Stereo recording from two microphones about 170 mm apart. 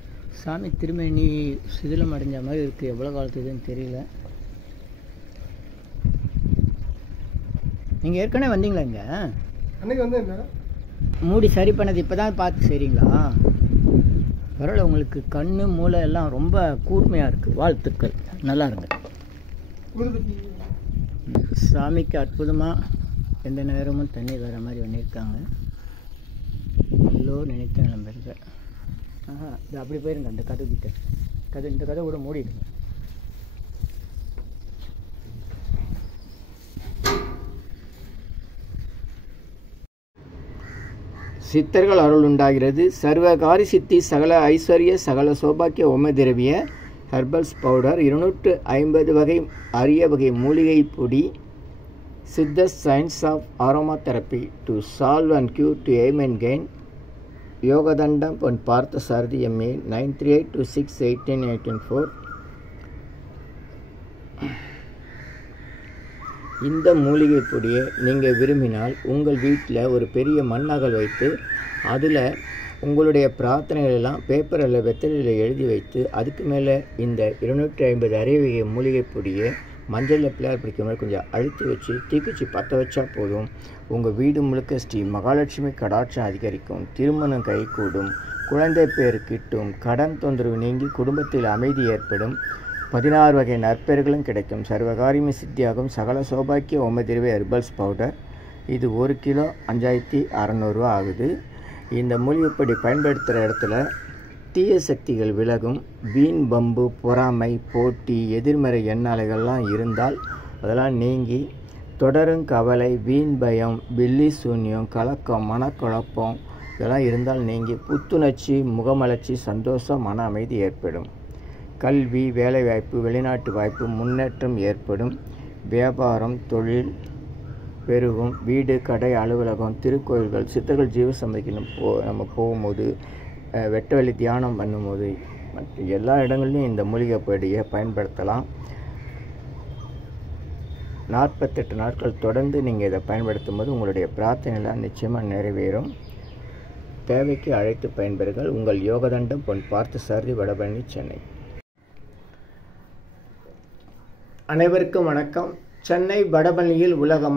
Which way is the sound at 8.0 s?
Centre (ahead or behind).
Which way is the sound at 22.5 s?
Centre (ahead or behind).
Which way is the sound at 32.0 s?
15° right (ahead or behind).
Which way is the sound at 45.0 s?
Centre (ahead or behind).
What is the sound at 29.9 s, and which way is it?
Speech, 10° right (ahead or behind).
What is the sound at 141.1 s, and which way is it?
Speech, 10° right (ahead or behind).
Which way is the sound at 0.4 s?
10° left (ahead or behind).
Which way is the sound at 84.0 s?
5° right (ahead or behind).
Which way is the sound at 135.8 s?
10° right (ahead or behind).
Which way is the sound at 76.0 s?
5° left (ahead or behind).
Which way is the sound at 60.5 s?
5° right (ahead or behind).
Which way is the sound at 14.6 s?
5° left (ahead or behind).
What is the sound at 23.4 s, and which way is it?
Speech, 10° left (ahead or behind).